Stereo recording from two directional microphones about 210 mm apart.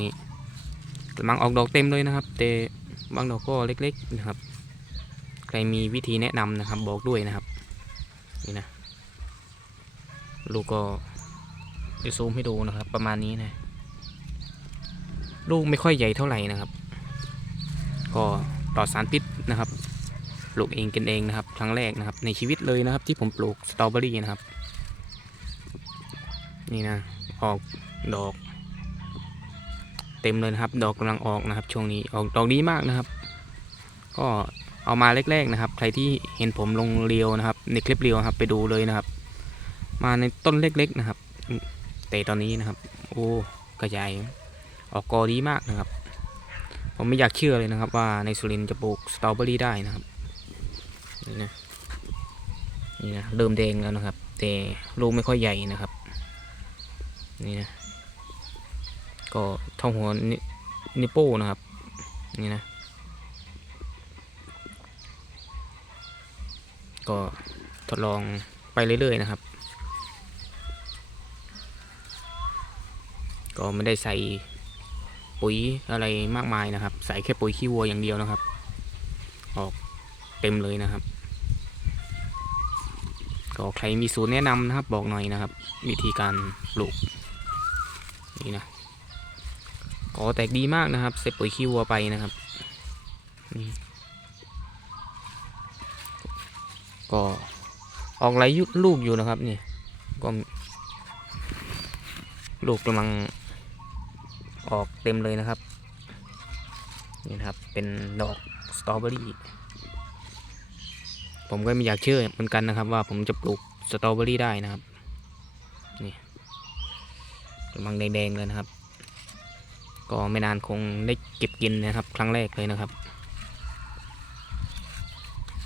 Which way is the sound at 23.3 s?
10° right (ahead or behind).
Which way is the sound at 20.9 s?
Centre (ahead or behind).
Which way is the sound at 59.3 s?
Centre (ahead or behind).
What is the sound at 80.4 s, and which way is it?
Speech, 5° right (ahead or behind).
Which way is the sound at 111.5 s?
5° right (ahead or behind).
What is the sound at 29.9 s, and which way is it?
Speech, centre (ahead or behind).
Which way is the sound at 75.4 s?
Centre (ahead or behind).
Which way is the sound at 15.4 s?
Centre (ahead or behind).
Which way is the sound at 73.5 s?
Centre (ahead or behind).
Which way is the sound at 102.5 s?
10° left (ahead or behind).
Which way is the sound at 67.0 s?
5° right (ahead or behind).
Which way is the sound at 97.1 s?
30° right (ahead or behind).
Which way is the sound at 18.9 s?
5° right (ahead or behind).